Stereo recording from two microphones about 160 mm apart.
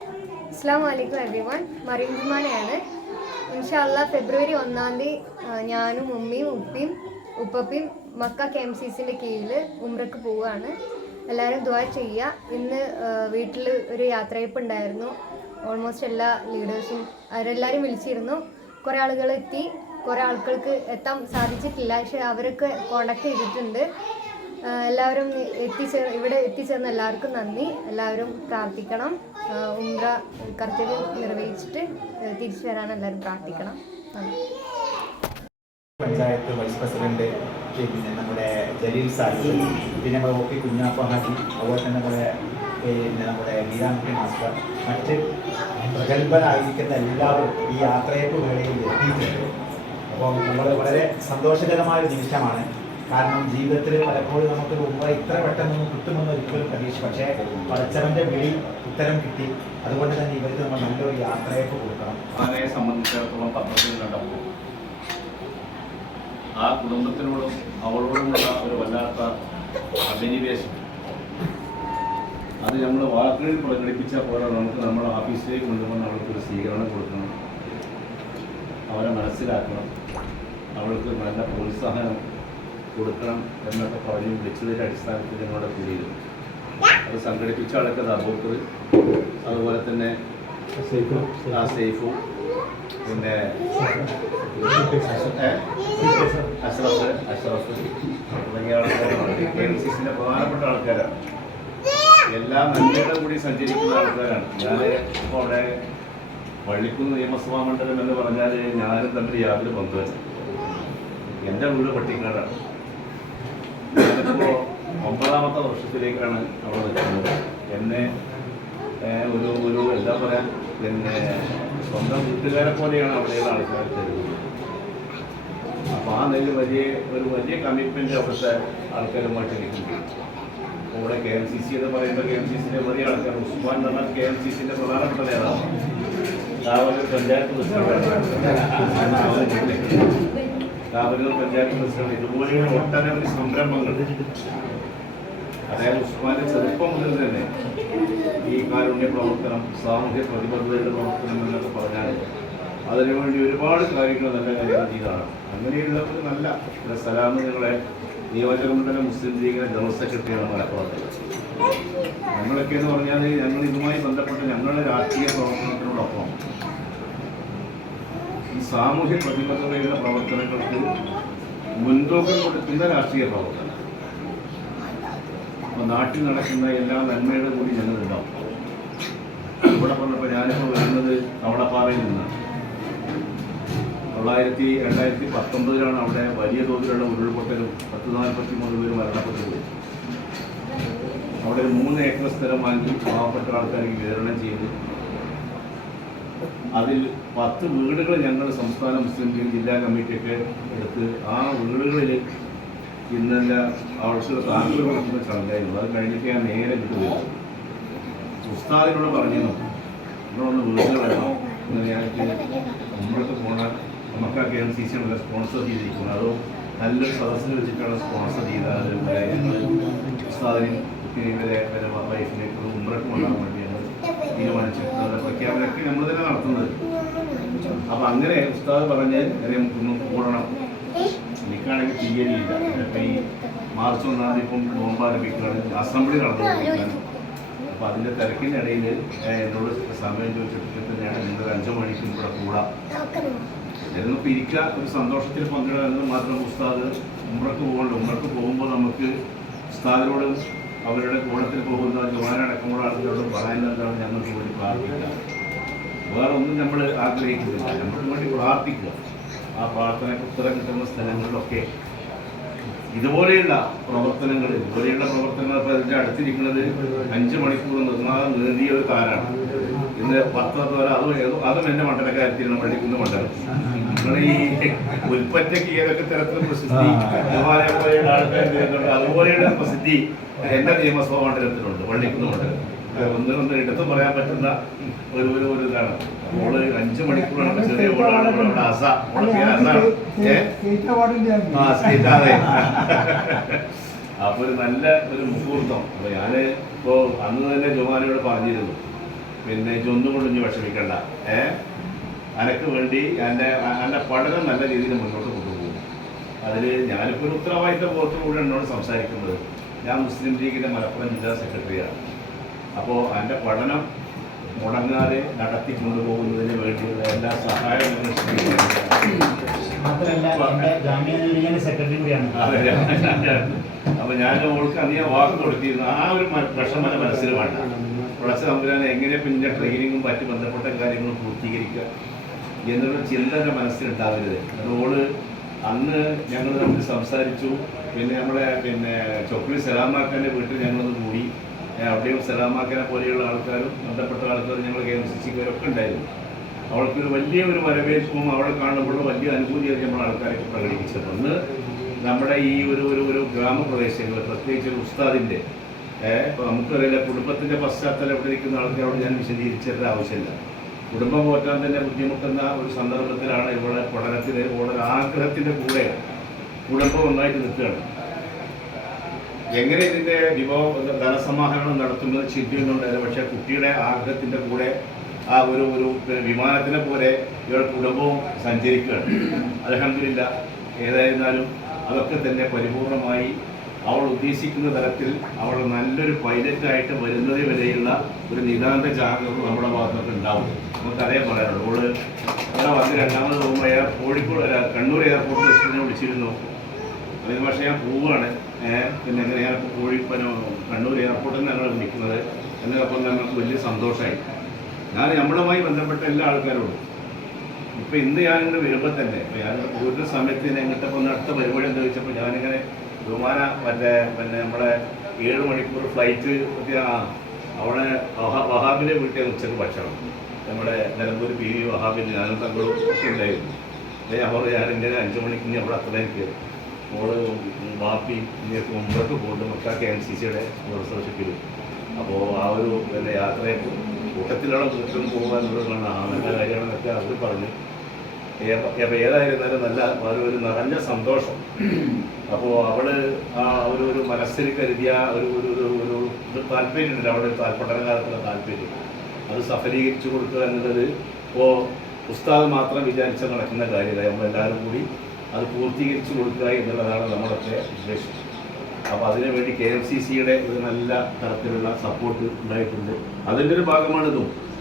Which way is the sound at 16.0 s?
20° right (ahead or behind).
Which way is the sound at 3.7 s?
20° right (ahead or behind).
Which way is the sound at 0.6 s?
20° right (ahead or behind).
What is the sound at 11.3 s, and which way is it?
A woman's voice, 20° right (ahead or behind).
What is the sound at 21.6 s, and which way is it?
A woman's voice, 20° right (ahead or behind).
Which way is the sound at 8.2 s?
15° right (ahead or behind).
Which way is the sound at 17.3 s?
20° right (ahead or behind).